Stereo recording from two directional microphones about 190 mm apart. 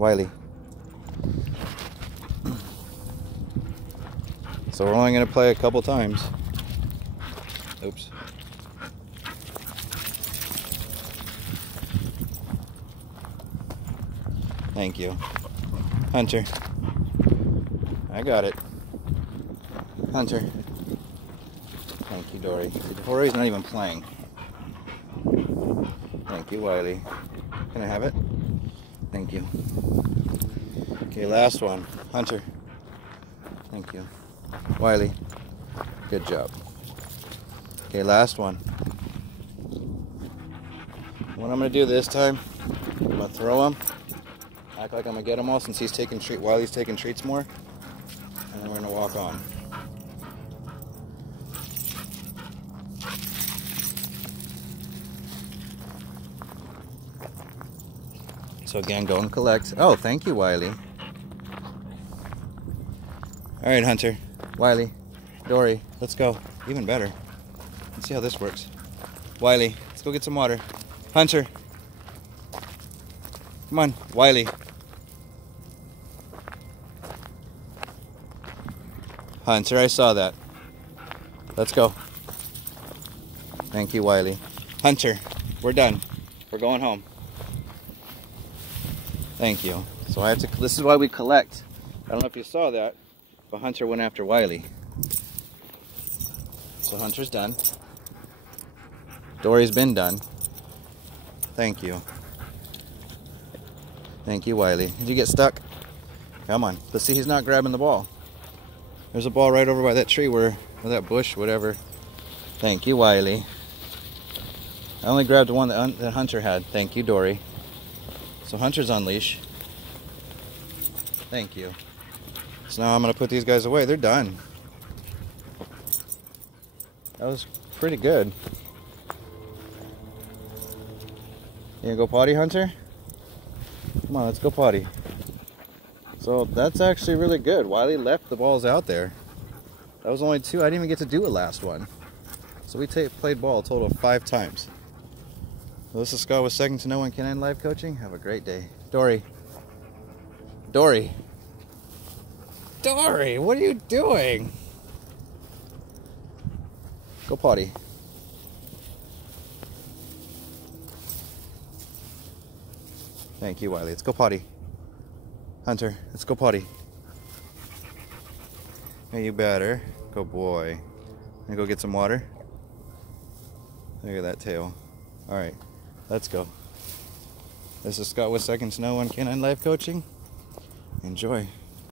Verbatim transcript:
Wiley. So we're only going to play a couple times. Oops. Thank you. Hunter. I got it. Hunter. Thank you, Dory. Dory's not even playing. Thank you, Wiley. Can I have it? Thank you. Okay, last one. Hunter. Thank you. Wiley. Good job. Okay, last one. What I'm going to do this time, I'm going to throw him. Act like I'm going to get him all since he's taking treat, Wiley's taking treats more. And then we're going to walk on. So again, go and collect. Oh, thank you, Wiley. All right, Hunter, Wiley, Dory, let's go. Even better. Let's see how this works. Wiley, let's go get some water. Hunter, come on, Wiley. Hunter, I saw that. Let's go. Thank you, Wiley. Hunter, we're done. We're going home. Thank you. So I have to, this is why we collect. I don't know if you saw that, but Hunter went after Wiley. So Hunter's done. Dory's been done. Thank you. Thank you, Wiley. Did you get stuck? Come on. Let's see, he's not grabbing the ball. There's a ball right over by that tree where, or that bush, whatever. Thank you, Wiley. I only grabbed the one that, that Hunter had. Thank you, Dory. So Hunter's on leash. Thank you. So now I'm going to put these guys away. They're done. That was pretty good. You gonna go potty, Hunter? Come on, let's go potty. So that's actually really good. Wiley left the balls out there. That was only two. I didn't even get to do a last one. So we played ball a total of five times. This is Scott with Second to No One Canine Live Coaching. Have a great day. Dory. Dory. Dory, what are you doing? Go potty. Thank you, Wiley. Let's go potty. Hunter, let's go potty. Hey, you better. Good boy. Gonna go get some water. Look at that tail. Alright. Let's go. This is Scott with Second to No One Canine Live Coaching. Enjoy.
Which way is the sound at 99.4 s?
30° right (ahead or behind).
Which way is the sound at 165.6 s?
35° right (ahead or behind).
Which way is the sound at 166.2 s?
50° right (ahead or behind).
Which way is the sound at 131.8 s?
35° right (ahead or behind).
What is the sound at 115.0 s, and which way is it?
Speech, 30° right (ahead or behind).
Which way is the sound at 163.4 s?
30° right (ahead or behind).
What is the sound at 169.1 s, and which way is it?
Speech, 30° right (ahead or behind).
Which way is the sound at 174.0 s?
35° right (ahead or behind).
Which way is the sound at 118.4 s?
45° right (ahead or behind).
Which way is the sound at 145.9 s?
45° right (ahead or behind).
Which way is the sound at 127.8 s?
25° right (ahead or behind).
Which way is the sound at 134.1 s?
35° right (ahead or behind).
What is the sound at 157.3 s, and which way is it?
Speech, 40° right (ahead or behind).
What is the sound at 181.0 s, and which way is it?
Speech, 40° right (ahead or behind).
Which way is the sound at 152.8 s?
45° right (ahead or behind).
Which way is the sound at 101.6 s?
35° right (ahead or behind).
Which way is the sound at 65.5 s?
45° right (ahead or behind).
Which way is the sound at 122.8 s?
45° right (ahead or behind).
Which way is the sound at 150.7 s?
45° right (ahead or behind).